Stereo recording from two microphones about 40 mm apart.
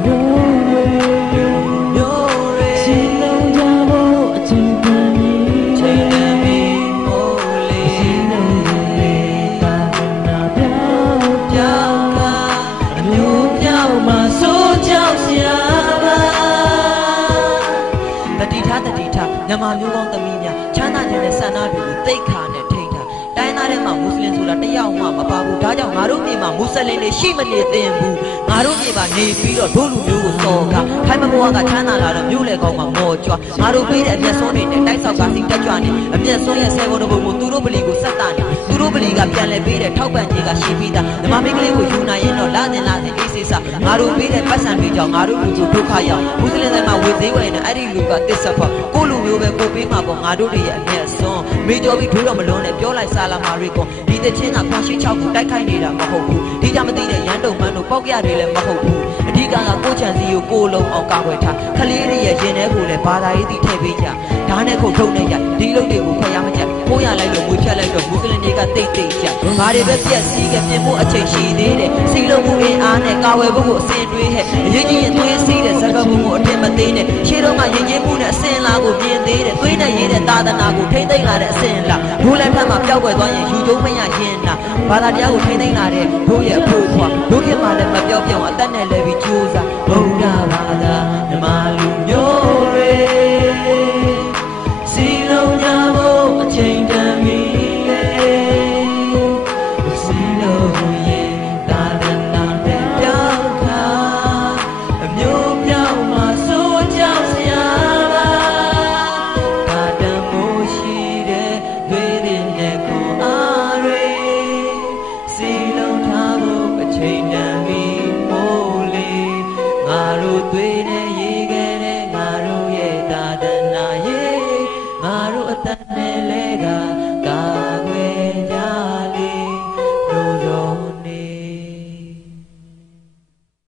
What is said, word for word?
မြန်မာမျိုးကောင်းသမီးများချမ်းသာခြင်းနဲ့ဆန္ဒတွေကိုသိက္ခာနဲ့ထိန်းထားတိုင်းသားထဲမှာမွတ်စလင်ဆိုတာတယောက်မှမပါဘူးဒါကြောင့်ငါတို့ပြည်မှာမွတ်စလင်တွေရှိမနေသင့်ဘူးငါတို့ပြည်မှာနေပြီးတော့ဒုလူမျိုးကိုစော်ကားခိုင်းမဘွားကချမ်းသာလာတော့မျိုးလေကောင်းမှာမော်ကြွားငါတို့ပြည်တဲ့အမျက်စွန်းတွေနဲ့တိုက်ဆောက်ကစီတက်ကြွနေအမျက်စွန်းရဲ့ဆယ်ကုန်တဘုံကိုသူတို့ပလီကိုဆက်တာနေသူတို့ပလီကပြန်လဲပေးတဲ့ထောက်ပံ့ခြင်းကရှိပြီးသားဓမ္မမင်းကလေးကိုယူနိုင်ရင်တော့လာတင်လာတင်အေးစေးစားငါတို့ပြည်တဲ့ပတ်စံတွေကြောင့်ငါတို့လူတို့ဒုက္ခရောက်မွတ်စလင်တွေမှာဝေသေးဝဲနေအဲ့ဒီလူကတစ်ဆက်ဖို့ကိုလူမျိုးပဲကိုပေးမှာပေါ့ငါတို့တွေရဲ့အမျက်စွန်းမေကျော်ပြီးထိုးတော့မလုံးနဲ့ပြောလိုက်စားလာမှာတွေကောဒီတဲ့ချင်းကခွန်ရှိချောက်ကိုတိုက်ခိုက်နေတာမဟုတ်ဘူးဒီကြမသိတဲ့ရန်တုံမန်းတို့ပေါက်ကြတွေလည်းမဟုတ်ဘူးအဓိကကကိုချန်စီကိုကိုလုံးအောင်ကာကွယ်ထားခလေးတွေရဲ့ရင်ထဲကိုလည်းဘာသာရေးသိထည့်ပေးကြဓာတ်နဲ့ခုတ်ထုံနေကြဒီလုံးတွေကိုဖျက်ရမကြခိုးရလိုက်လို့ငွေဖြတ်လိုက်တော့မွတ်စလင်တွေကတိတ်တိတ်ကြဘာတွေပဲပြက်စီးကပြင်ဖို့အချိန်ရှိသေးတယ်စီလုံးမှုအင်အားနဲ့ကာဝယ်ဖို့ကိုအစင်တွေးဟဲ့အရေးကြီးရင်သွေးစီးတဲ့ဇက်ကမှုကိုအထင်မသေးနဲ့ရှေ့တော့ကရင်ချင်းမှုနဲ့အစင်လာကိုမြင်သေးတယ်သွေးနဲ့ရေးတဲ့သာသနာကိုထိမ့်သိမ့်လာတဲ့အစင်လာဒိုးလက်ထက်မှာပျောက်ကွယ်သွားရင်ယူကျုံးမရရင်နာဘာသာတရားကိုထိမ့်သိမ့်လာတဲ့ဒိုးရဲ့အဖို့ခွာဒိုးခင်မှာလည်းမပြောင်းပြောင်းအသက်နဲ့လည်းပြီးကြိုးစားဗုဒ္ဓဘာသာဓမ္မလူမျိုးတွေစီလုံးကြဖို့အချိန်တန်ပြီစီလုံးရဲ့သာသနာတဲ့ပြောင်းခါအမျိုးပြောင်းမှာစိုးကြောက်စရာပါဒါတမိုးရှိတဲ့ဝေဒင်းနဲ့ကိုအားတွေစီလုံးထားဖို့အချိန်တန်ပြီမို့လေငါတို့သွေးနဲ့ရေးခဲ့တဲ့ငါတို့ရဲ့သာသနာရဲ့ငါတို့အသက်နဲ့လဲကကာကွယ်ကြလေလို့ရောနေ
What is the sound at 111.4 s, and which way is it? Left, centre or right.
Music, right.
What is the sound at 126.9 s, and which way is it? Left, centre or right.
Music, right.